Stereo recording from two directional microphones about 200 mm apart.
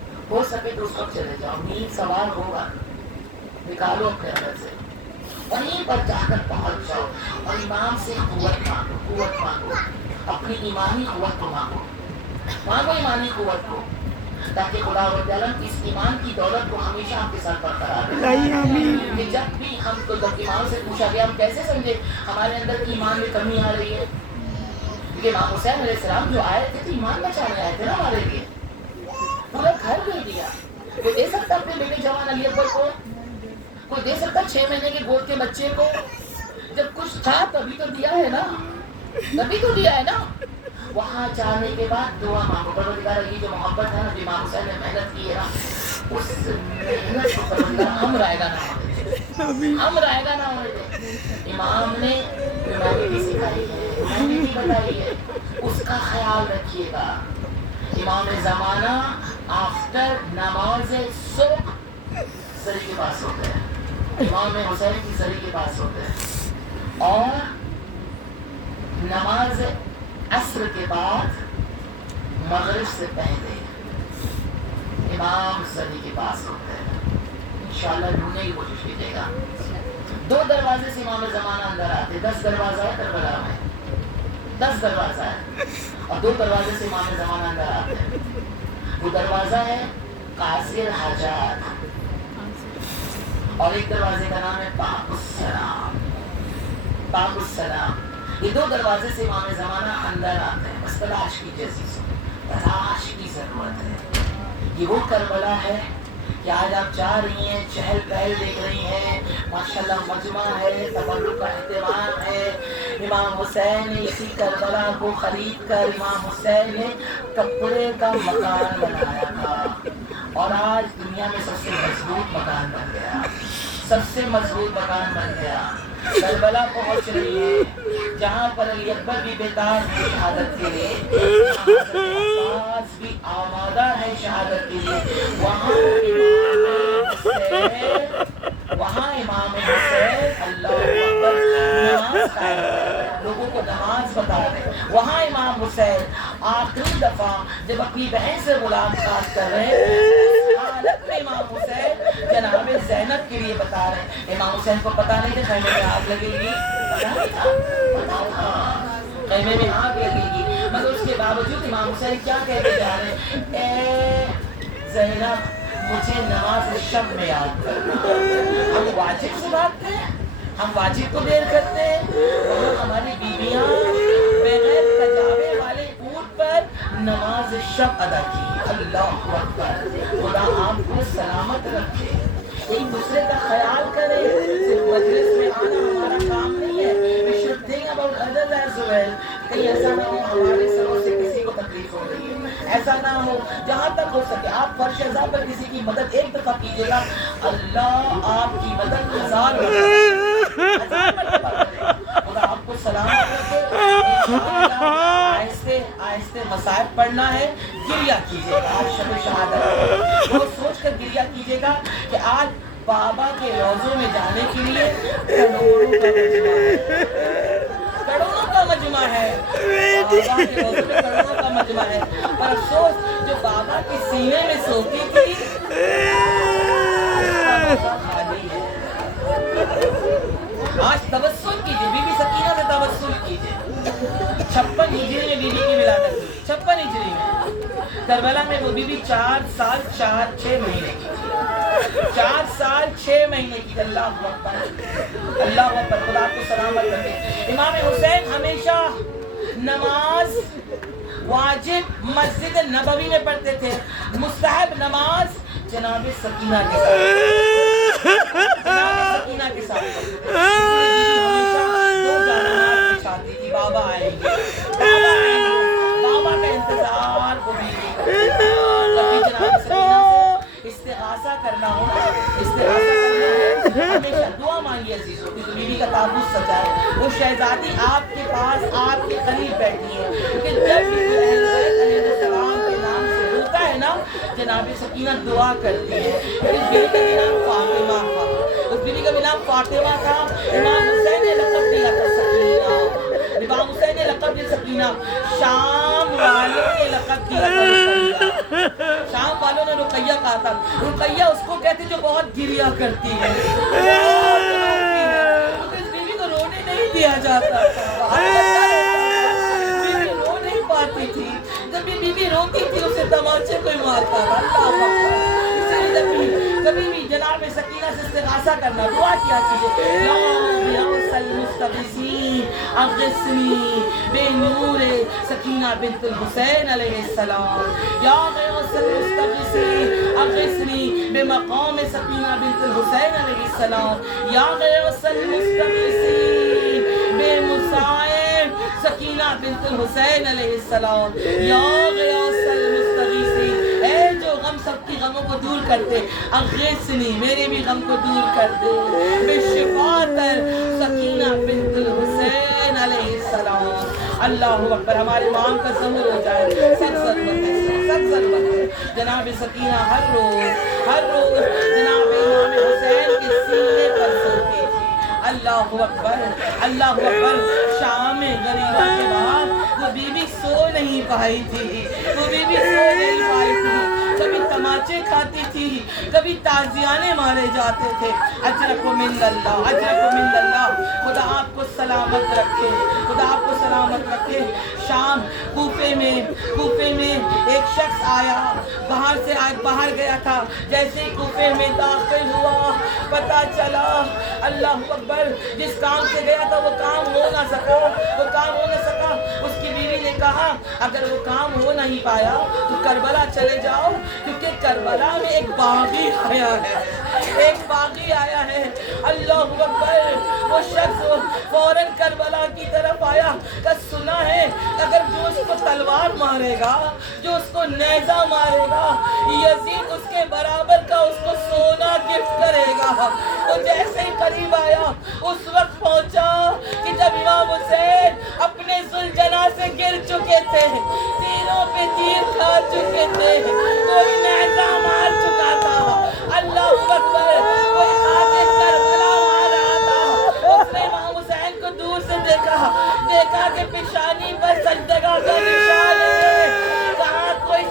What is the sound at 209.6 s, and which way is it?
Speech, centre (ahead or behind).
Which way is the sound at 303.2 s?
Centre (ahead or behind).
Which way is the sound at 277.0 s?
15° right (ahead or behind).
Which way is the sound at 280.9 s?
10° left (ahead or behind).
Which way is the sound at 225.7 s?
Centre (ahead or behind).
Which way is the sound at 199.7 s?
Centre (ahead or behind).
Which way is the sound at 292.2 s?
10° left (ahead or behind).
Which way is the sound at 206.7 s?
15° right (ahead or behind).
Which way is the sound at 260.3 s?
Centre (ahead or behind).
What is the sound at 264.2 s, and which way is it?
Gasp, centre (ahead or behind).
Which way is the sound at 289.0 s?
15° right (ahead or behind).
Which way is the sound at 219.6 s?
Centre (ahead or behind).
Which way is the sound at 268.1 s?
10° left (ahead or behind).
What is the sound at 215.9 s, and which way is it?
A man's voice, 5° left (ahead or behind).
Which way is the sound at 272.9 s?
10° left (ahead or behind).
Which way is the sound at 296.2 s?
Centre (ahead or behind).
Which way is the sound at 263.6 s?
10° right (ahead or behind).